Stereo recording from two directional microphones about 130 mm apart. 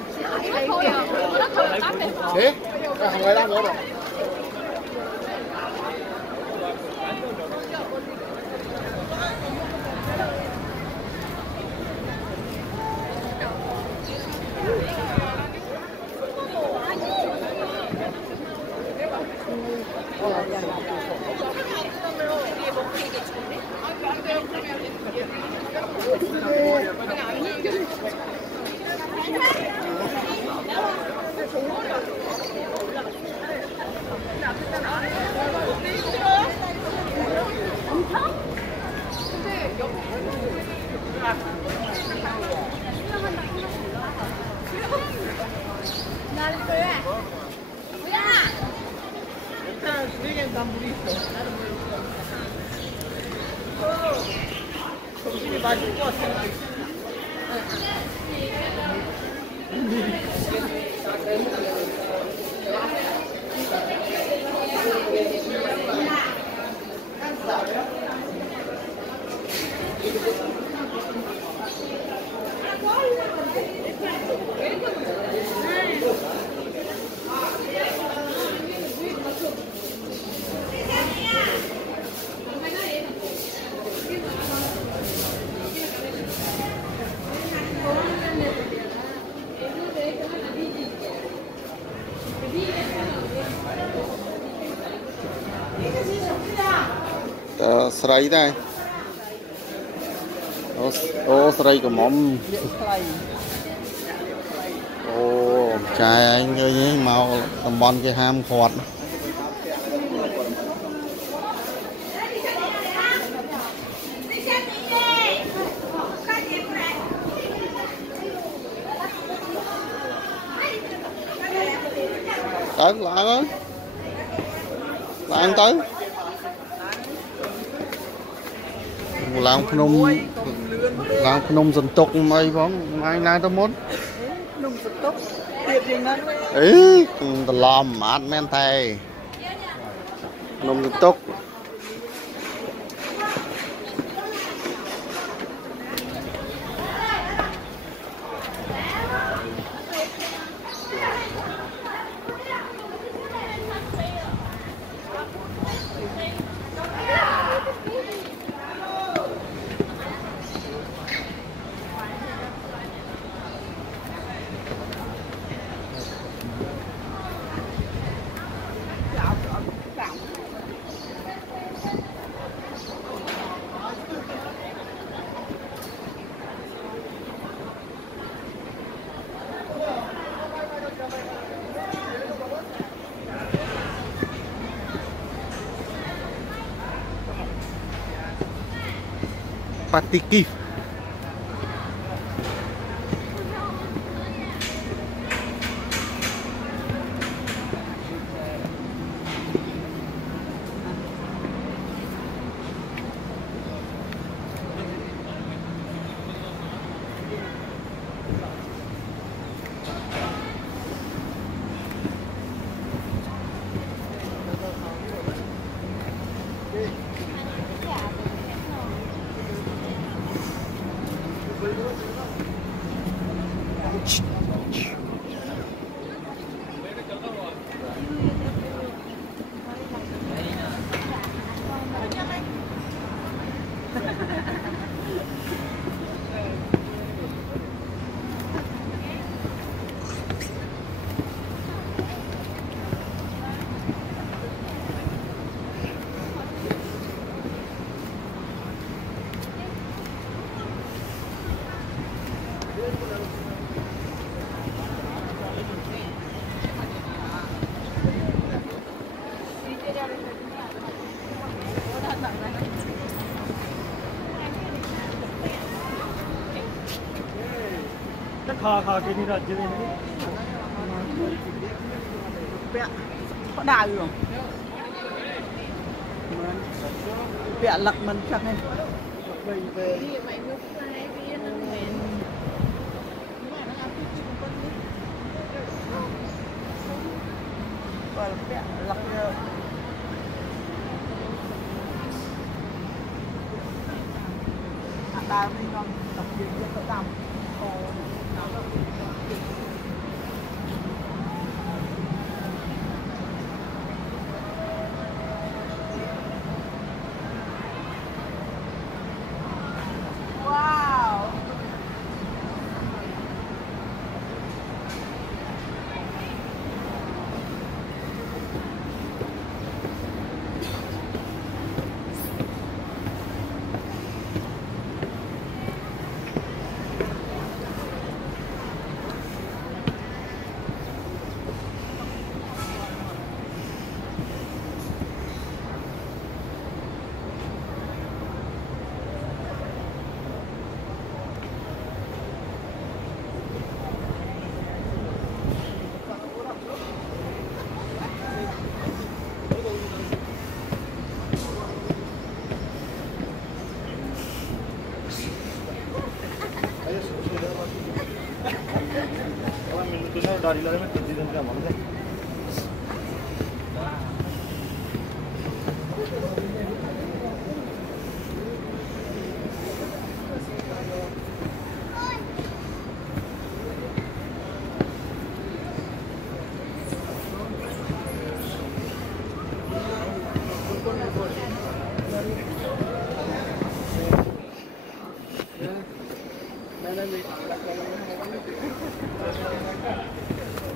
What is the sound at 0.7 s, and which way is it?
Chatter, 15° left (ahead or behind).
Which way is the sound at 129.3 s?
40° left (ahead or behind).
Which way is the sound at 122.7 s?
55° left (ahead or behind).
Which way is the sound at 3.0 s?
30° left (ahead or behind).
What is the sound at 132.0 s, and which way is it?
Speech, 35° left (ahead or behind).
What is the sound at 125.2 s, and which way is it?
Speech, 55° left (ahead or behind).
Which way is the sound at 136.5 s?
30° left (ahead or behind).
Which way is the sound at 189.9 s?
25° left (ahead or behind).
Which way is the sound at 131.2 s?
15° left (ahead or behind).